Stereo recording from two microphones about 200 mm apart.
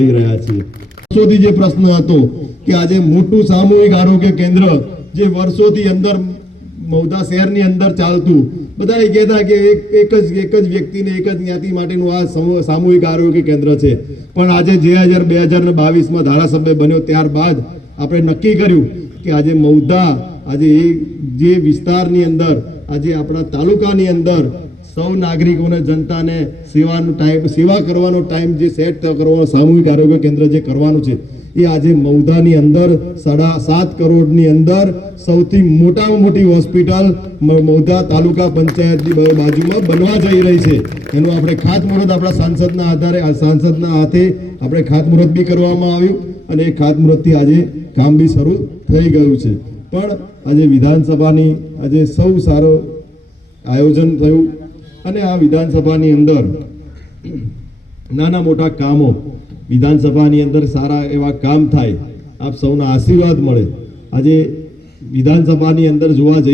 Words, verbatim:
રહ્યા છીએ. વર્ષોથી જે પ્રશ્ન હતો કે આજે મોટું સામૂહિક આરોગ્ય કેન્દ્ર જે વર્ષોથી અંદર મૌધા શહેરની અંદર ચાલતું, બધા કહેતા કે એક જ એક જ વ્યક્તિને એક જ જ્ઞાતિ માટેનું આ સામૂહિક આરોગ્ય કેન્દ્ર છે. પણ આજે જે હજાર બે હજાર ને બાવીસમાં ધારાસભ્ય બન્યો ત્યારબાદ આપણે નક્કી કર્યું કે આજે મૌધા આજે એ જે વિસ્તારની અંદર આજે આપણા તાલુકાની અંદર સૌ નાગરિકોને જનતાને સેવાનો ટાઈમ સેવા કરવાનો ટાઈમ જે સેટ કરવાનો સામૂહિક આરોગ્ય કેન્દ્ર જે કરવાનું છે એ આજે મૌધાની અંદર સાડા સાત કરોડની અંદર સૌથી મોટામાં મોટી હોસ્પિટલ મૌધા તાલુકા પંચાયતની બાજુમાં બનવા જઈ રહી છે. એનું આપણે ખાતમુહૂર્ત આપણા સાંસદના આધારે સાંસદના હાથે આપણે ખાતમુહૂર્ત બી કરવામાં આવ્યું અને એ ખાતમુહૂર્તથી આજે કામ બી શરૂ થઈ ગયું છે. પણ આજે વિધાનસભાની આજે સૌ સારો આયોજન થયું અને આ વિધાનસભાની અંદર નાના મોટા કામો વિધાનસભાની અંદર સારા એવા કામ થાય, આપ સૌના આશીર્વાદ મળે. આજે વિધાનસભાની અંદર જોવા જઈએ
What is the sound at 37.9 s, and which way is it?
A man's voice, 30° left (ahead or behind).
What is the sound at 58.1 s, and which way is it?
A man's voice, 30° left (ahead or behind).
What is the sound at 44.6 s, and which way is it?
A man's voice, 30° left (ahead or behind).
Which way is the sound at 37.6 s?
55° left (ahead or behind).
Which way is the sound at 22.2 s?
35° left (ahead or behind).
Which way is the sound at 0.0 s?
35° left (ahead or behind).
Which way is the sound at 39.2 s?
60° left (ahead or behind).